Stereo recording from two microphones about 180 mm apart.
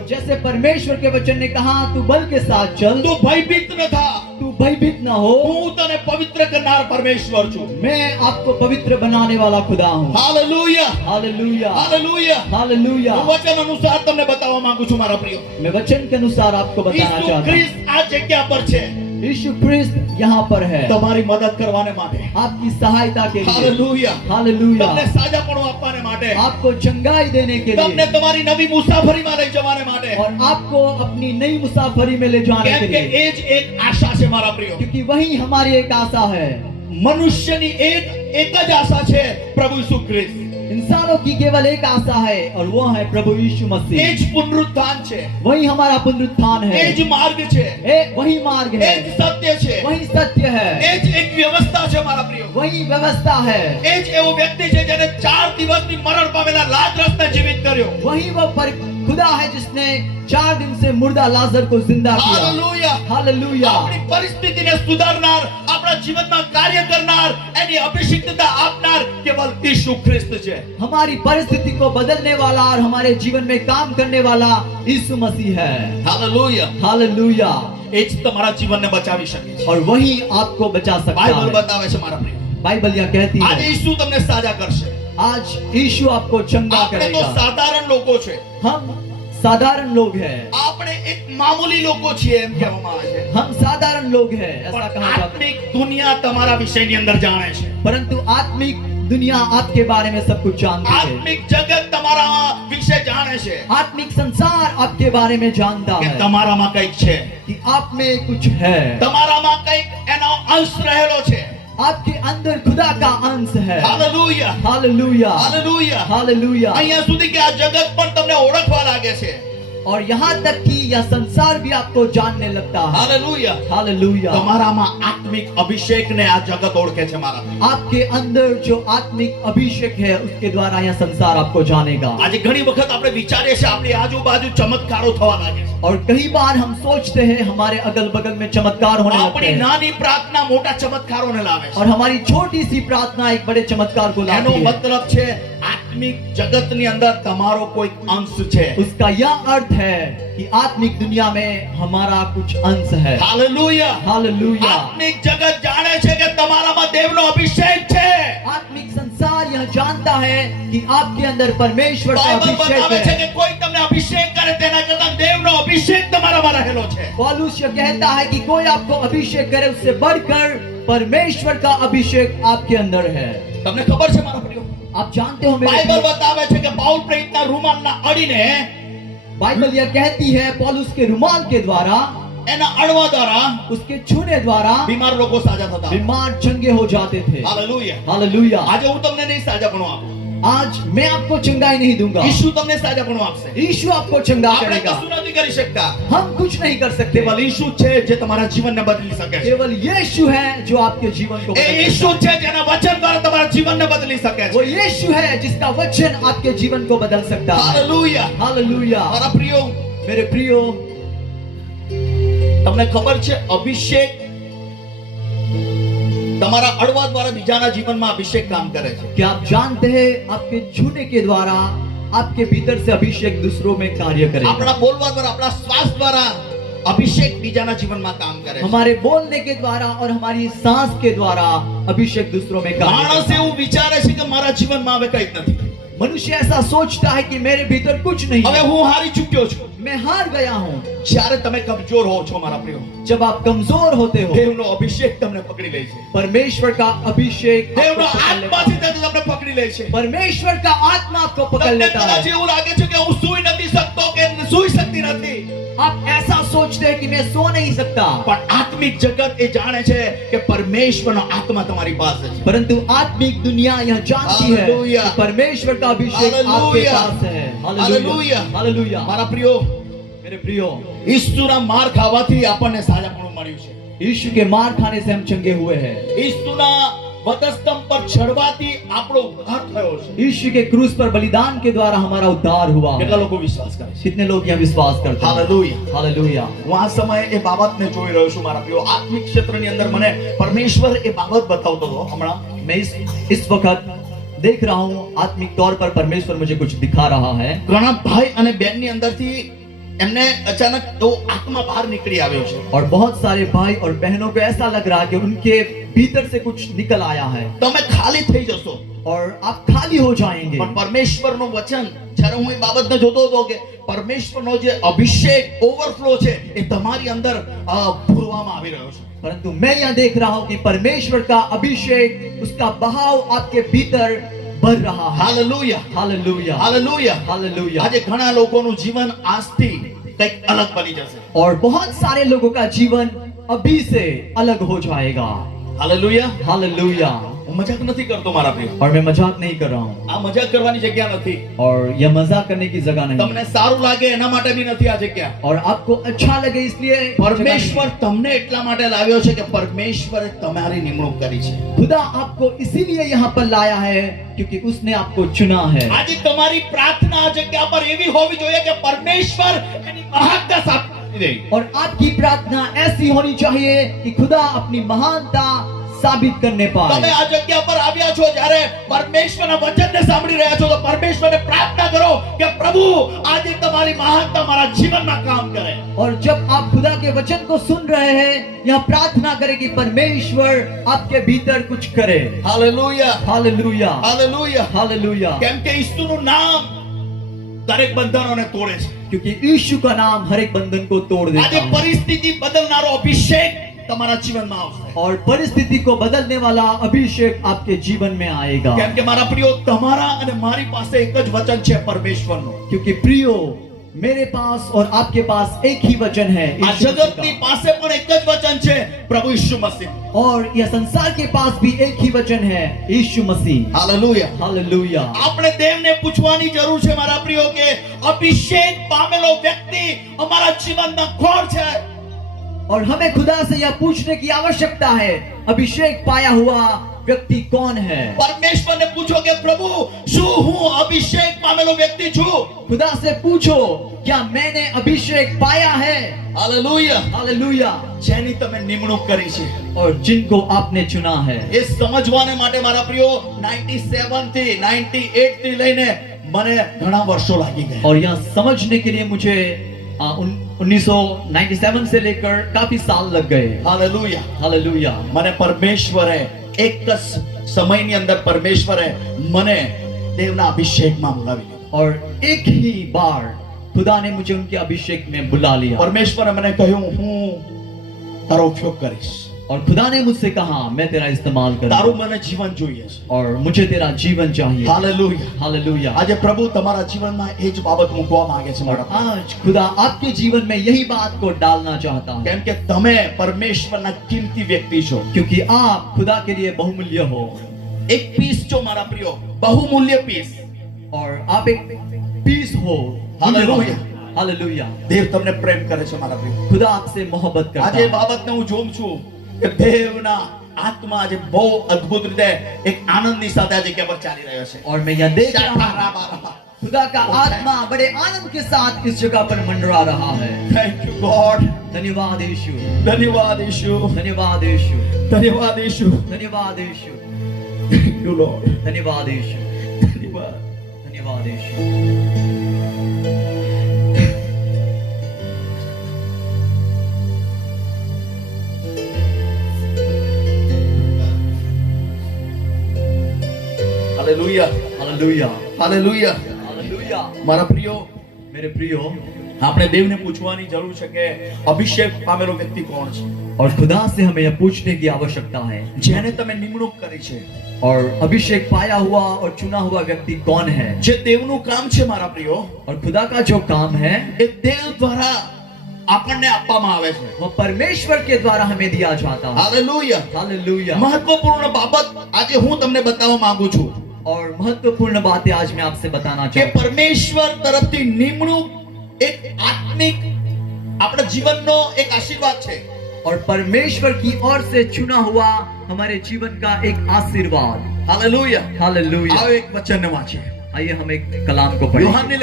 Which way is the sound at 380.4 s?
45° left (ahead or behind).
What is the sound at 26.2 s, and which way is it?
A woman's voice, 50° left (ahead or behind).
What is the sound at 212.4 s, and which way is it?
Speech, 50° left (ahead or behind).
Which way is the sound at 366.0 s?
40° left (ahead or behind).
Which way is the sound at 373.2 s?
40° left (ahead or behind).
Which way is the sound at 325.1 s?
45° left (ahead or behind).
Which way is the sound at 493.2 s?
50° left (ahead or behind).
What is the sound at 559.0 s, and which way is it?
A man's voice, 50° left (ahead or behind).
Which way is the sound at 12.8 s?
50° left (ahead or behind).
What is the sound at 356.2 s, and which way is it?
Music, 45° left (ahead or behind).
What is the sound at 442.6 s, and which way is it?
Speech, 45° left (ahead or behind).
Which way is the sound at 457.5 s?
45° left (ahead or behind).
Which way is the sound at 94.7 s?
50° left (ahead or behind).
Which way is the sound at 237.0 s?
50° left (ahead or behind).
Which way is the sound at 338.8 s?
40° left (ahead or behind).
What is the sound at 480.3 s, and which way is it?
Speech, 45° left (ahead or behind).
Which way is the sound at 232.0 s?
50° left (ahead or behind).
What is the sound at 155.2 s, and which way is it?
Speech, 50° left (ahead or behind).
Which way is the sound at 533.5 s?
50° left (ahead or behind).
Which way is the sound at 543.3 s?
50° left (ahead or behind).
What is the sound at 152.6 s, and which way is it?
Speech, 50° left (ahead or behind).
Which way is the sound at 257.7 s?
55° left (ahead or behind).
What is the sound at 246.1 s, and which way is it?
Speech, 50° left (ahead or behind).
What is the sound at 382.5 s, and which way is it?
Speech, 45° left (ahead or behind).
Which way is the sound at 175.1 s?
50° left (ahead or behind).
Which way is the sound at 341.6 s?
45° left (ahead or behind).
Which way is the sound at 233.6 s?
50° left (ahead or behind).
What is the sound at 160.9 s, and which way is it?
Speech, 50° left (ahead or behind).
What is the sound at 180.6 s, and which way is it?
A man's voice, 50° left (ahead or behind).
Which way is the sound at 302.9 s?
45° left (ahead or behind).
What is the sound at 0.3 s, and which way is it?
Speech, 50° left (ahead or behind).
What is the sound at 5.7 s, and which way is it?
Speech, 50° left (ahead or behind).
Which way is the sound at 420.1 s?
45° left (ahead or behind).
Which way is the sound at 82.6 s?
50° left (ahead or behind).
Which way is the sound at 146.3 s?
50° left (ahead or behind).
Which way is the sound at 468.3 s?
45° left (ahead or behind).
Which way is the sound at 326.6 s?
45° left (ahead or behind).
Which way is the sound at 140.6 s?
50° left (ahead or behind).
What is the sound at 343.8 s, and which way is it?
A man's voice, 45° left (ahead or behind).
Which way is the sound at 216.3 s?
50° left (ahead or behind).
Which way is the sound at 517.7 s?
50° left (ahead or behind).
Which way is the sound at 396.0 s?
40° left (ahead or behind).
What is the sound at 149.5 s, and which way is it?
Speech, 50° left (ahead or behind).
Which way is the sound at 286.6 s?
40° left (ahead or behind).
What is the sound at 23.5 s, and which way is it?
A woman's voice, 45° left (ahead or behind).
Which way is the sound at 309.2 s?
45° left (ahead or behind).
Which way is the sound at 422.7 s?
45° left (ahead or behind).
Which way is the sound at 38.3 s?
50° left (ahead or behind).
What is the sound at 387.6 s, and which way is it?
Speech, 45° left (ahead or behind).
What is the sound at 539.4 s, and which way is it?
A man's voice, 50° left (ahead or behind).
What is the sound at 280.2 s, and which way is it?
A man's voice, 45° left (ahead or behind).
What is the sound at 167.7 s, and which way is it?
A man's voice, 50° left (ahead or behind).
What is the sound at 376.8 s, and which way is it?
Music, 40° left (ahead or behind).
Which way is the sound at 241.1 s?
50° left (ahead or behind).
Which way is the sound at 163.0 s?
50° left (ahead or behind).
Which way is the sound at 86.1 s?
50° left (ahead or behind).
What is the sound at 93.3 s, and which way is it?
Music, 50° left (ahead or behind).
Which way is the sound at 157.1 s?
50° left (ahead or behind).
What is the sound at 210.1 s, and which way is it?
Speech, 50° left (ahead or behind).